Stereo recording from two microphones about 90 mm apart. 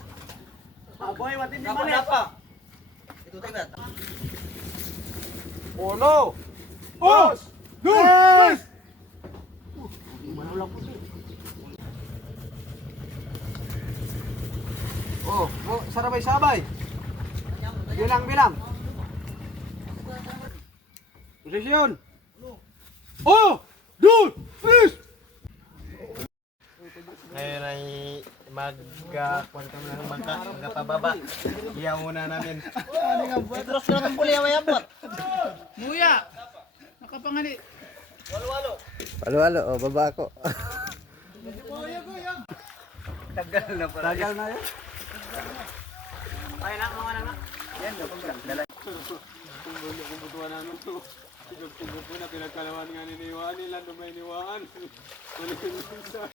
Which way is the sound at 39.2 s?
25° right (ahead or behind).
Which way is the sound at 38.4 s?
10° right (ahead or behind).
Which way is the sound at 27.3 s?
10° right (ahead or behind).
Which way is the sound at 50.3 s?
35° left (ahead or behind).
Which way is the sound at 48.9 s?
50° left (ahead or behind).